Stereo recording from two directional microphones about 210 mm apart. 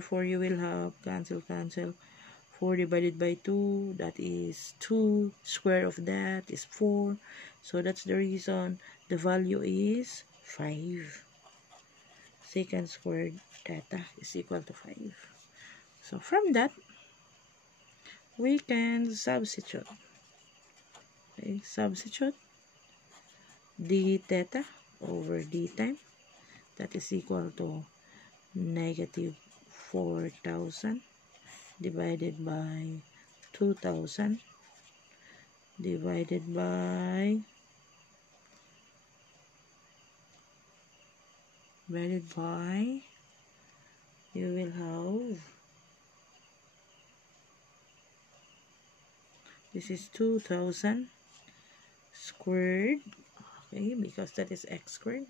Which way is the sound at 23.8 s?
50° left (ahead or behind).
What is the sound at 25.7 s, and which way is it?
Speech, 50° left (ahead or behind).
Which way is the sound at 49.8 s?
55° left (ahead or behind).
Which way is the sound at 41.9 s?
55° left (ahead or behind).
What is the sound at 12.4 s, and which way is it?
Speech, 50° left (ahead or behind).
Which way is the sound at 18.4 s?
50° left (ahead or behind).